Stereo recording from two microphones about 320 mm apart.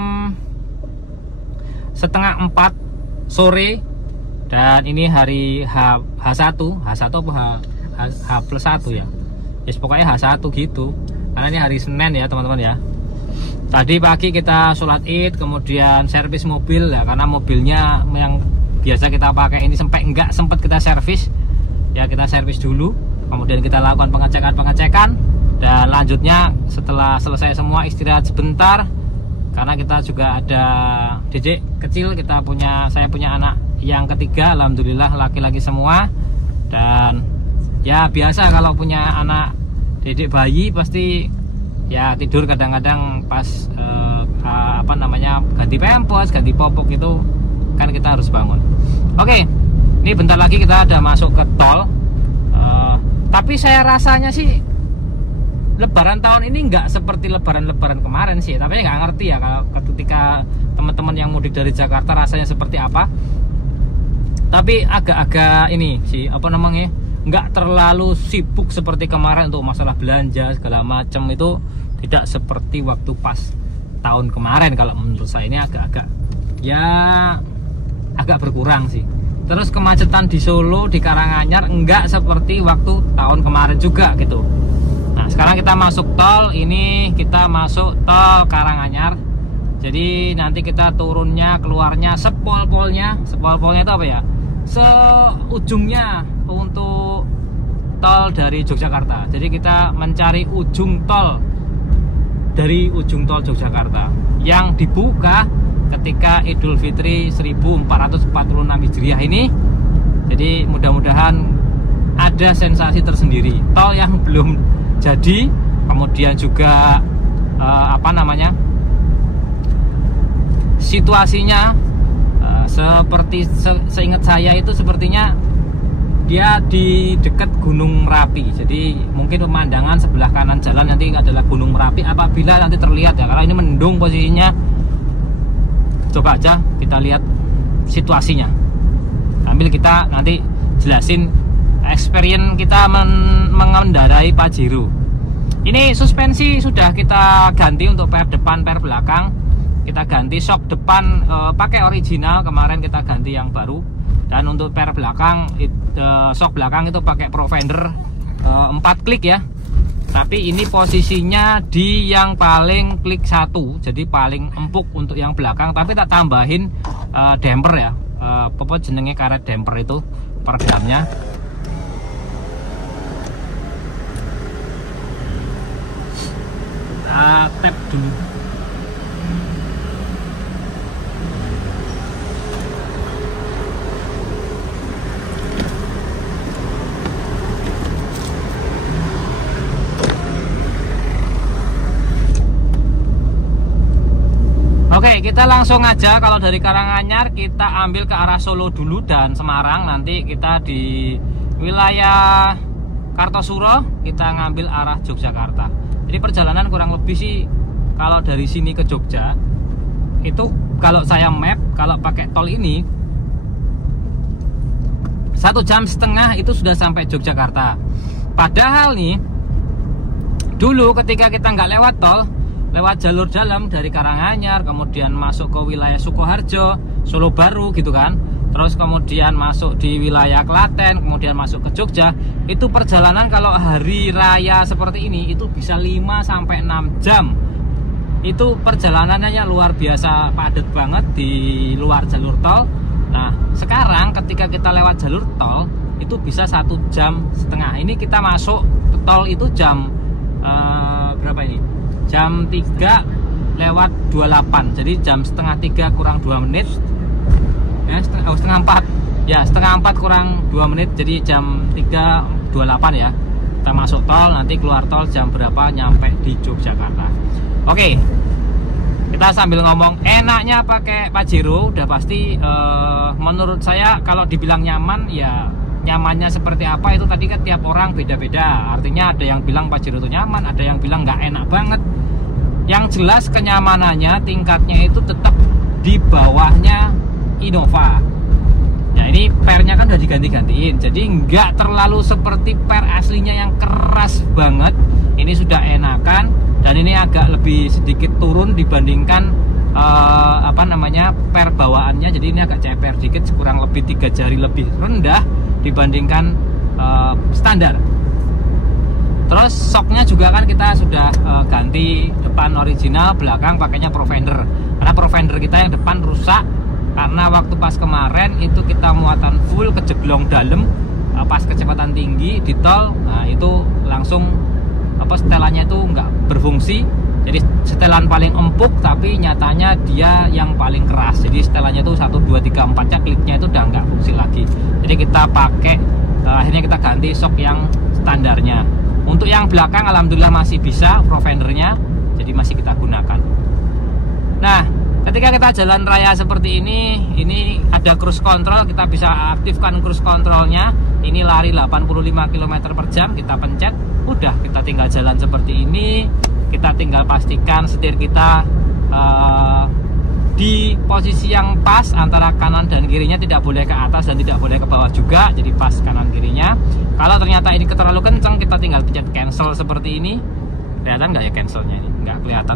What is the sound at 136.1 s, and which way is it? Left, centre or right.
A man's voice, right.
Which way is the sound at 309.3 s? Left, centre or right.
Right.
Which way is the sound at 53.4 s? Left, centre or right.
Right.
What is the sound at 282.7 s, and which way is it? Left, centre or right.
Speech, right.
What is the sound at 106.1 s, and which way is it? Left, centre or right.
Speech, right.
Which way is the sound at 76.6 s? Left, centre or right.
Right.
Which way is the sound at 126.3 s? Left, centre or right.
Right.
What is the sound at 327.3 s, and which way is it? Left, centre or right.
Speech, right.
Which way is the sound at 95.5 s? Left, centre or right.
Right.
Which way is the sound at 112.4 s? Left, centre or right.
Right.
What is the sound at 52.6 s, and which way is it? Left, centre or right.
Vehicle, right.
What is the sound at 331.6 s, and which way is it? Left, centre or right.
Speech, right.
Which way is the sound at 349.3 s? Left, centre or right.
Right.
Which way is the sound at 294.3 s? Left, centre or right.
Right.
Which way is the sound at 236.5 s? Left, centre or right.
Right.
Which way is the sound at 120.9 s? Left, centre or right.
Right.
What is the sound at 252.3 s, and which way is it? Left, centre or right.
Speech, right.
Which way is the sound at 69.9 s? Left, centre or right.
Right.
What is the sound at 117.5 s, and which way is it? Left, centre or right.
Vehicle, right.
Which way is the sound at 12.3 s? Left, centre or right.
Right.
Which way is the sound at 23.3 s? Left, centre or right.
Right.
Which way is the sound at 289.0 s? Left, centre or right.
Right.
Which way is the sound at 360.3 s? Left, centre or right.
Right.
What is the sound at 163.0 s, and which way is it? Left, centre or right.
Speech, right.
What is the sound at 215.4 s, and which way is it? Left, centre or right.
Speech, right.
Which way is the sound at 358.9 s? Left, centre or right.
Right.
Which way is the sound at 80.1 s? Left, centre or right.
Right.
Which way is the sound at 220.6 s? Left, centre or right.
Right.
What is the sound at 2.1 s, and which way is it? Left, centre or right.
Speech, right.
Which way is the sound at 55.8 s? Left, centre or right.
Right.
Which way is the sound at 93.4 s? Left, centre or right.
Right.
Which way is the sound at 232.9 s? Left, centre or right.
Right.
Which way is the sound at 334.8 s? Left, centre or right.
Right.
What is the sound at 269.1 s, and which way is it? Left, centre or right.
Speech, right.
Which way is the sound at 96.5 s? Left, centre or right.
Right.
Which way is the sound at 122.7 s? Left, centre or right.
Right.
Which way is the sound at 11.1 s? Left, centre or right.
Right.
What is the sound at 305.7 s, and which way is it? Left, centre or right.
Speech, right.